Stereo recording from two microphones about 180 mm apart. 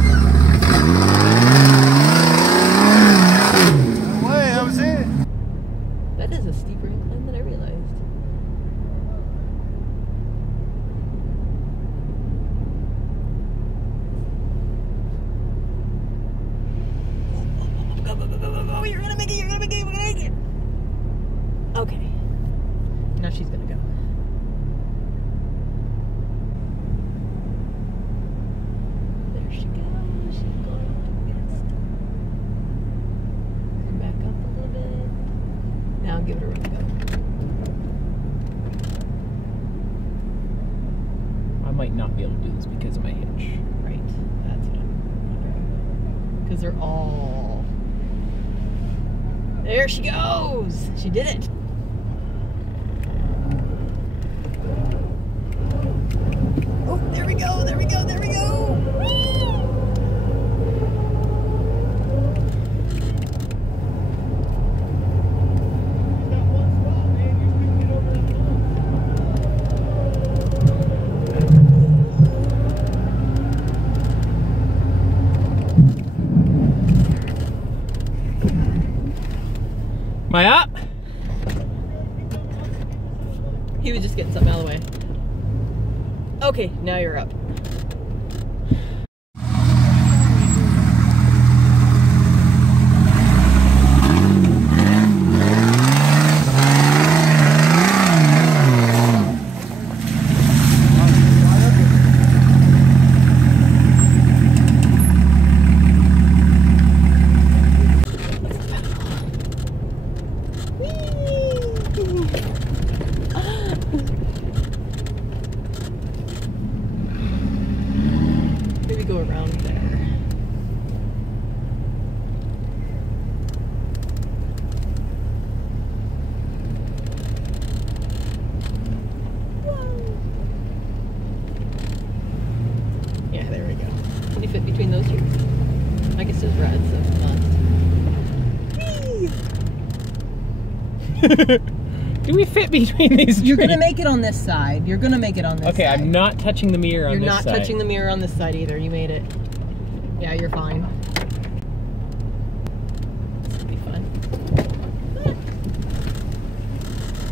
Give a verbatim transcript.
way, that was it. That is a steeper incline than I realized. Go, go, go, go, go, go. You're gonna make it, you're gonna make it, you're gonna make it. Okay. Now she's gonna go. There she goes. She's going up against. Back up a little bit. Now give it a run go. I might not be able to do this because of my hitch. Right. That's what I'm wondering. Because they're all. There she goes. She did it. Oh, there we go, there we go, there we go! Woo! Am I up? He was just getting something out of the way. Okay, now you're up. Go around there. Whoa. Yeah, there we go. Can you fit between those two? I guess there's rods, so it's not. Do we fit between these trees? You're going to make it on this side. You're going to make it on this okay, side. Okay, I'm not touching the mirror on you're this side. You're not touching the mirror on this side either. You made it. Yeah, you're fine.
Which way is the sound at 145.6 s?
45° left (ahead or behind).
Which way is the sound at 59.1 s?
25° right (ahead or behind).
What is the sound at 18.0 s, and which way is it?
Vehicle, 45° right (ahead or behind).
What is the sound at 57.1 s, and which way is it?
Vehicle, 25° right (ahead or behind).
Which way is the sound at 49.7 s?
40° right (ahead or behind).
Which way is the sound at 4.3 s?
20° right (ahead or behind).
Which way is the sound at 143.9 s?
55° right (ahead or behind).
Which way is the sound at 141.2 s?
40° left (ahead or behind).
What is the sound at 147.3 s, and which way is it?
Speech, 40° right (ahead or behind).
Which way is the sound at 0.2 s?
20° left (ahead or behind).